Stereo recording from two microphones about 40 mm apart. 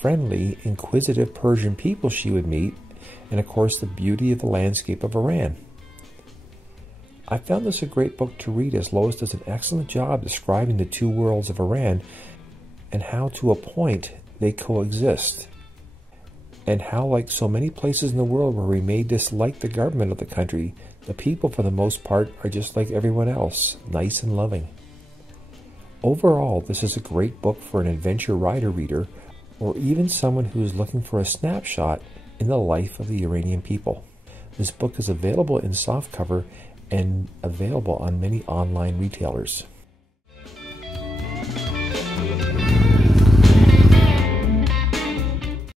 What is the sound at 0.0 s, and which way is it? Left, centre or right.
Speech, right.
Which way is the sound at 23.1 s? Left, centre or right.
Right.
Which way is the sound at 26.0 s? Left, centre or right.
Right.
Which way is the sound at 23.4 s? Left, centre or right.
Right.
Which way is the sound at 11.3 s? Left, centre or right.
Right.